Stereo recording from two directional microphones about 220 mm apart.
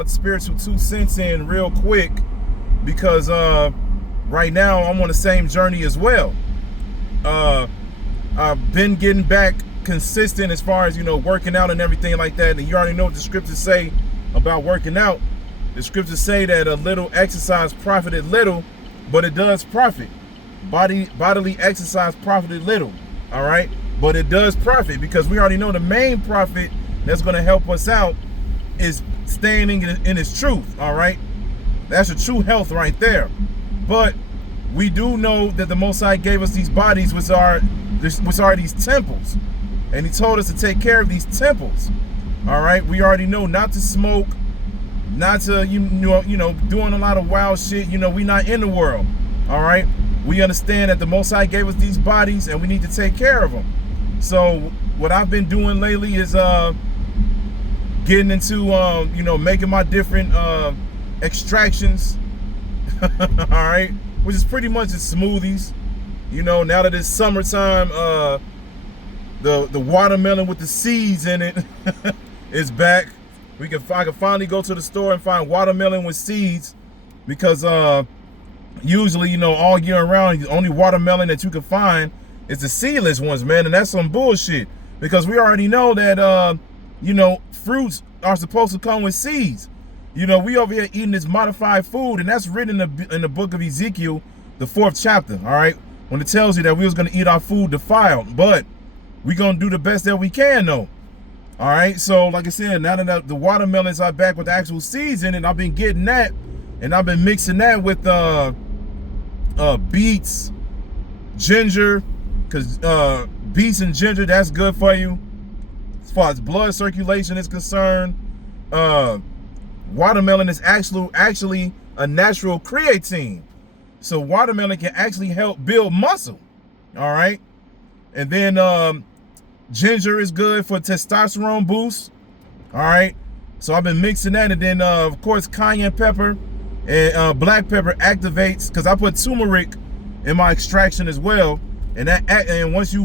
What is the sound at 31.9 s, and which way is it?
Speech, 10° left (ahead or behind).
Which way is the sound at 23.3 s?
10° left (ahead or behind).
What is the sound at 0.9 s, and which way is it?
Speech, 20° left (ahead or behind).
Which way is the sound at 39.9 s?
15° left (ahead or behind).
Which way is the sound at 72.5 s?
10° left (ahead or behind).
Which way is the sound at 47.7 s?
10° left (ahead or behind).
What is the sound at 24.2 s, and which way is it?
Speech, 10° left (ahead or behind).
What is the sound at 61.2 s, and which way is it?
Speech, 10° left (ahead or behind).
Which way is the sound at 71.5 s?
15° left (ahead or behind).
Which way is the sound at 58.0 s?
10° left (ahead or behind).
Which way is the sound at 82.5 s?
10° left (ahead or behind).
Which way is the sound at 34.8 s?
10° left (ahead or behind).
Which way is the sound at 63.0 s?
15° left (ahead or behind).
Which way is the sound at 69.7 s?
15° left (ahead or behind).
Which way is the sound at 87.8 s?
15° left (ahead or behind).